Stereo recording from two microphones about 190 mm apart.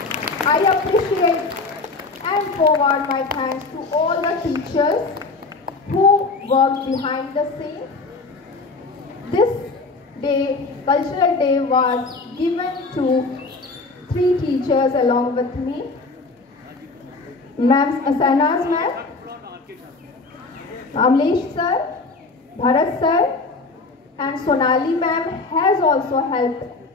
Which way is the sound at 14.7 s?
25° left (ahead or behind).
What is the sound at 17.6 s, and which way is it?
A woman's voice, 25° left (ahead or behind).